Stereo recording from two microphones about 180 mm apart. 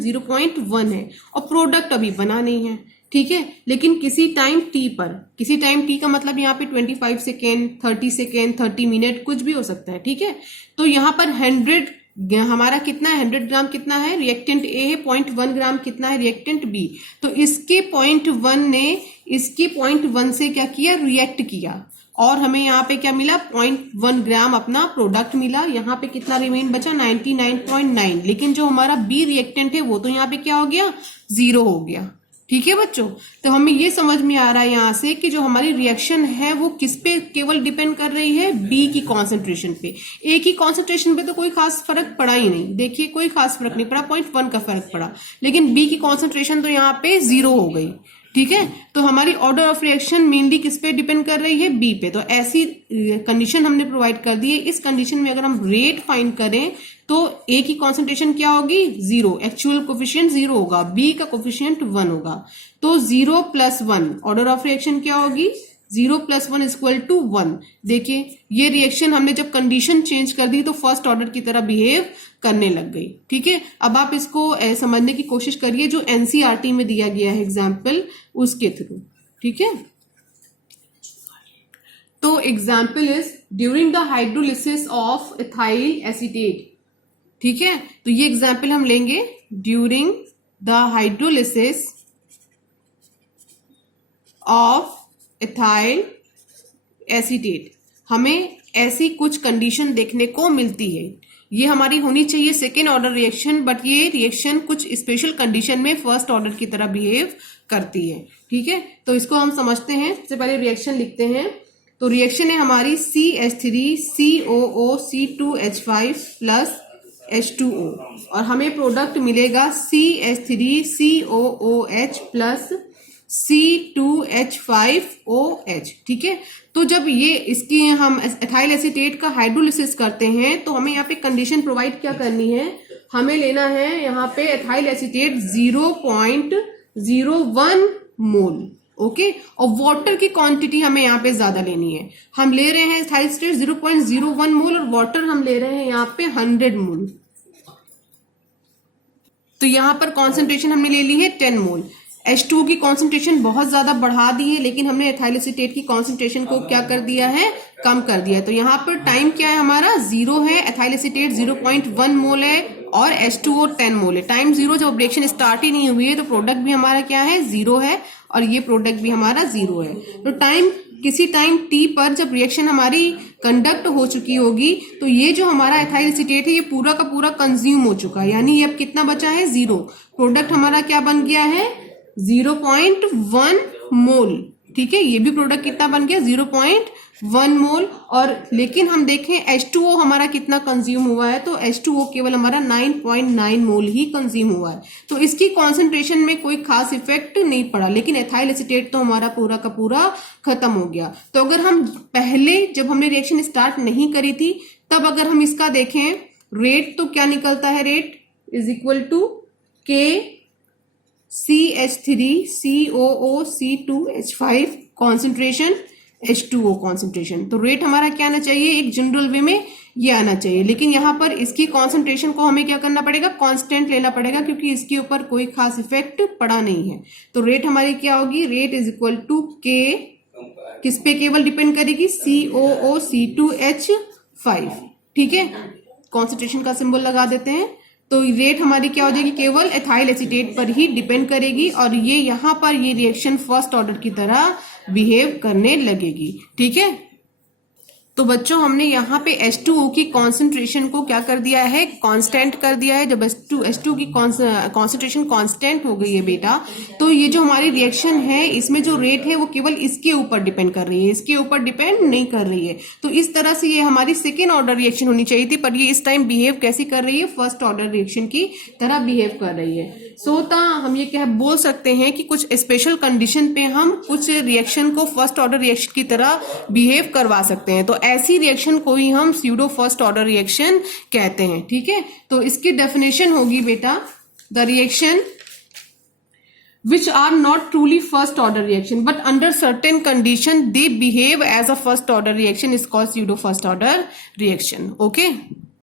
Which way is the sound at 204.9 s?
45° left (ahead or behind).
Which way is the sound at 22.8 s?
45° left (ahead or behind).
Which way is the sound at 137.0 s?
35° left (ahead or behind).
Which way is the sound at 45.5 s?
45° left (ahead or behind).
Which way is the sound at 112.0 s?
40° left (ahead or behind).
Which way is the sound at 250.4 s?
50° left (ahead or behind).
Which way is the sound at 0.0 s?
35° left (ahead or behind).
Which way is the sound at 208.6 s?
30° left (ahead or behind).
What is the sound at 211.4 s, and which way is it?
A woman's voice, 45° left (ahead or behind).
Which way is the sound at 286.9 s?
35° left (ahead or behind).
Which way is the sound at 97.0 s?
40° left (ahead or behind).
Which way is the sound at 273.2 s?
45° left (ahead or behind).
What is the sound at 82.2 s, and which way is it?
A woman's voice, 55° left (ahead or behind).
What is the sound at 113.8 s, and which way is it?
Speech, 45° left (ahead or behind).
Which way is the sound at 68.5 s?
40° left (ahead or behind).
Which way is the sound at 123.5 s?
45° left (ahead or behind).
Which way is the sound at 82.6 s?
35° left (ahead or behind).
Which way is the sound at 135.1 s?
45° left (ahead or behind).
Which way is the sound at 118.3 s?
30° left (ahead or behind).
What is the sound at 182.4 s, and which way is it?
A woman's voice, 35° left (ahead or behind).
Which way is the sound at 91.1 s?
45° left (ahead or behind).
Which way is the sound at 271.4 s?
55° left (ahead or behind).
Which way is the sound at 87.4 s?
50° left (ahead or behind).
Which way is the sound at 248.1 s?
65° left (ahead or behind).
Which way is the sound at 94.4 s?
40° left (ahead or behind).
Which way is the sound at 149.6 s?
65° left (ahead or behind).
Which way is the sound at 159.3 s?
50° left (ahead or behind).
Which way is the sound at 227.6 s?
45° left (ahead or behind).